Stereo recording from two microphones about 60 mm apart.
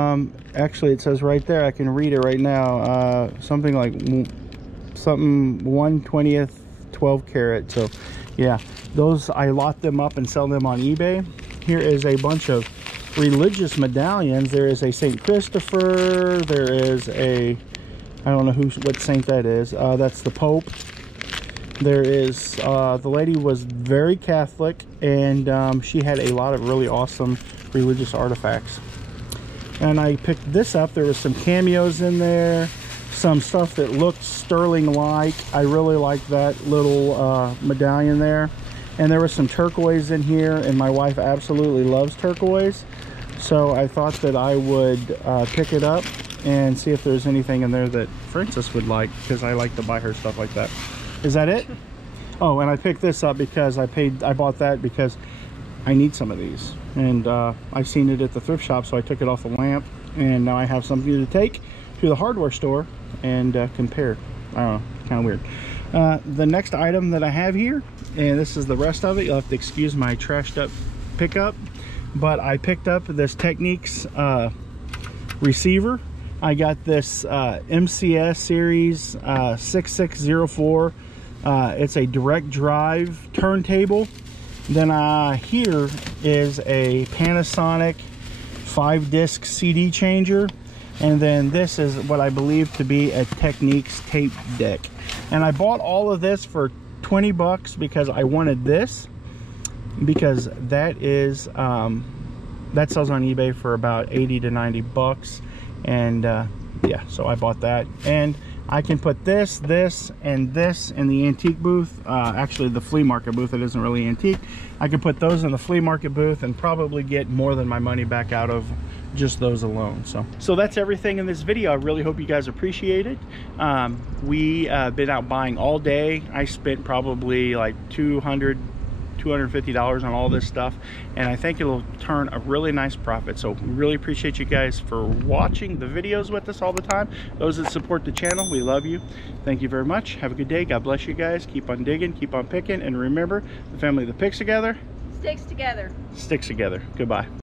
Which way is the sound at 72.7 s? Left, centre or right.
Left.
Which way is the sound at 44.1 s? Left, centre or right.
Centre.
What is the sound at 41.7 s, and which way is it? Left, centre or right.
Speech, left.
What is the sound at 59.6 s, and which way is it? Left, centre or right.
Speech, left.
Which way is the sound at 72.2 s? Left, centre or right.
Left.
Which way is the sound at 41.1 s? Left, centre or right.
Left.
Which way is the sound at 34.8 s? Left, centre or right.
Centre.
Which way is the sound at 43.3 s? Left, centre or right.
Left.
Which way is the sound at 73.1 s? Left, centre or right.
Left.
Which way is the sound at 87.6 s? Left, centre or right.
Left.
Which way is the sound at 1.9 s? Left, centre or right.
Centre.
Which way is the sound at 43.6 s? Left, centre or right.
Left.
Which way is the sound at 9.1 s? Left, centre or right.
Left.